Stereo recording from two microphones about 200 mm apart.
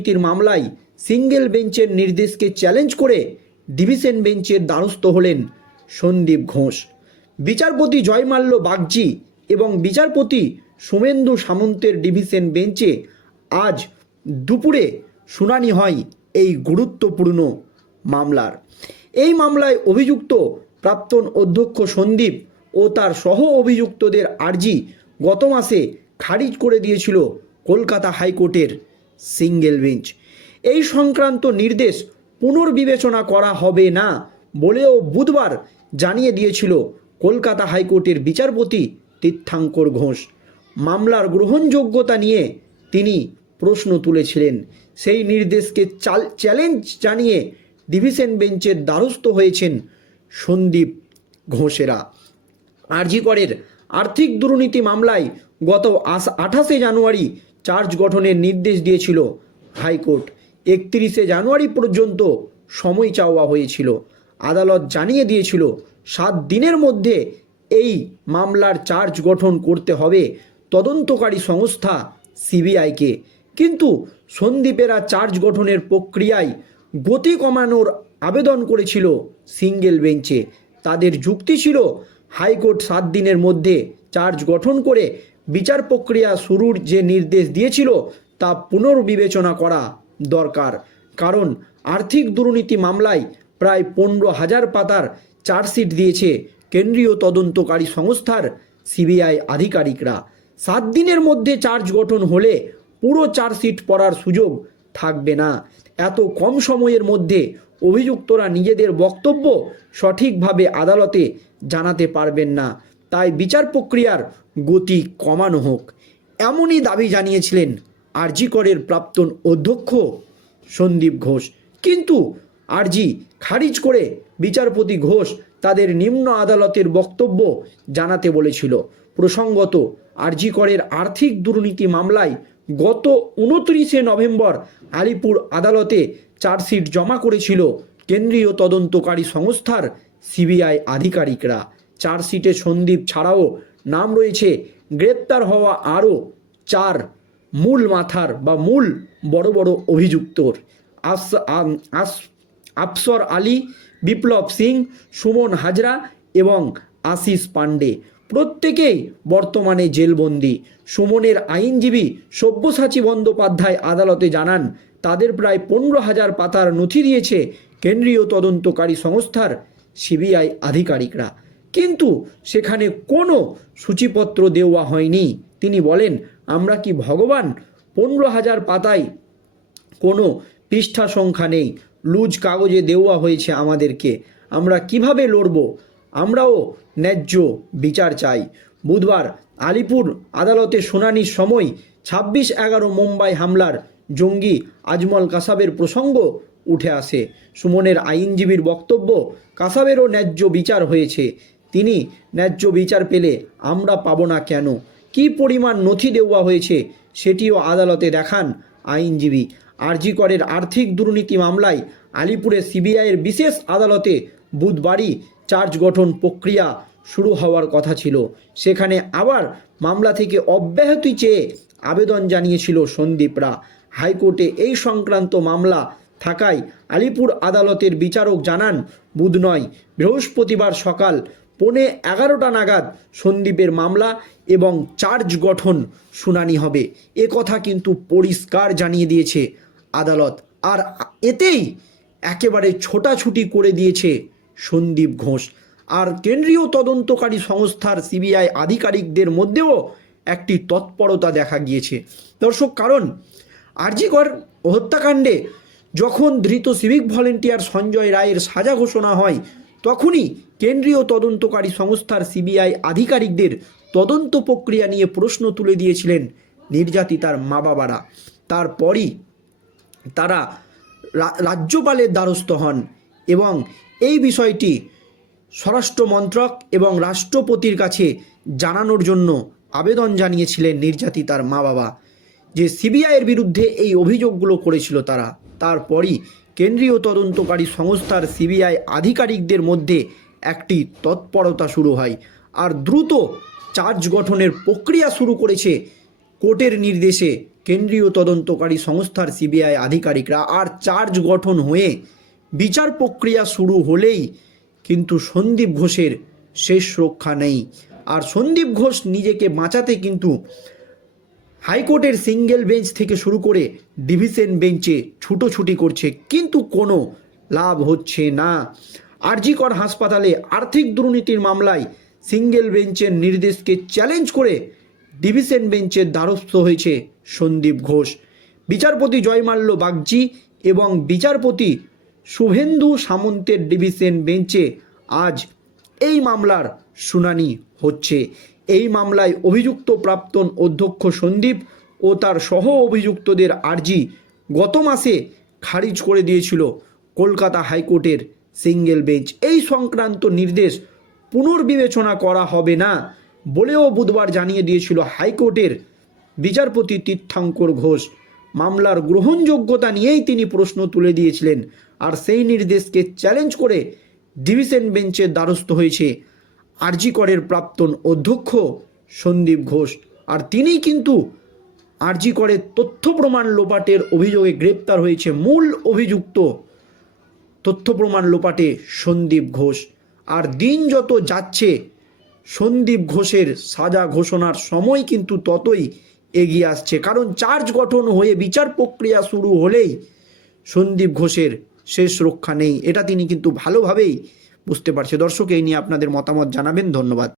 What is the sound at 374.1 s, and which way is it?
Speech, 50° right (ahead or behind).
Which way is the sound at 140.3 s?
50° right (ahead or behind).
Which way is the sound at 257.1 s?
50° right (ahead or behind).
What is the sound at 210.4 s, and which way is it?
Speech, 55° right (ahead or behind).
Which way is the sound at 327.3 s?
50° right (ahead or behind).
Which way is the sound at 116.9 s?
50° right (ahead or behind).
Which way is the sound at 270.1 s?
50° right (ahead or behind).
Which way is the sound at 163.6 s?
55° right (ahead or behind).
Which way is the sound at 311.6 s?
50° right (ahead or behind).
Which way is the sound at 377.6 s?
50° right (ahead or behind).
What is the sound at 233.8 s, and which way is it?
A man's voice, 55° right (ahead or behind).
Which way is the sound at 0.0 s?
50° right (ahead or behind).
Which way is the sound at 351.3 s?
45° right (ahead or behind).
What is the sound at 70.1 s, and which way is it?
Speech, 50° right (ahead or behind).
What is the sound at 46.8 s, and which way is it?
Speech, 50° right (ahead or behind).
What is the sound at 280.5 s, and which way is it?
A man's voice, 55° right (ahead or behind).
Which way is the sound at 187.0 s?
50° right (ahead or behind).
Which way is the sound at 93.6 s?
55° right (ahead or behind).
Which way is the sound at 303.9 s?
55° right (ahead or behind).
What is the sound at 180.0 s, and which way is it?
Speech, 50° right (ahead or behind).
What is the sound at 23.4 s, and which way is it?
Speech, 50° right (ahead or behind).